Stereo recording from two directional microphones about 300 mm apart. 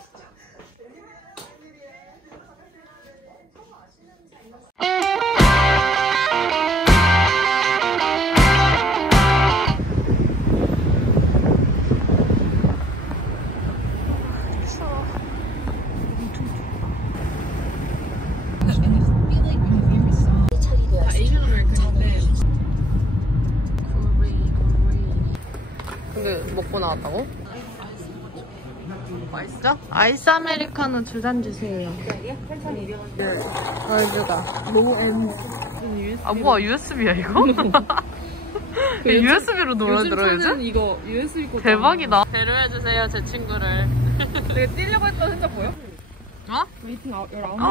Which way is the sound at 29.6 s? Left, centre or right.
Centre.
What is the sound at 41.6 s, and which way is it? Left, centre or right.
A woman's voice, centre.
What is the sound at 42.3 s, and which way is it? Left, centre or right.
Speech, centre.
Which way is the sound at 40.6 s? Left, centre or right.
Right.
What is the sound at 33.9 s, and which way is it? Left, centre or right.
Speech, centre.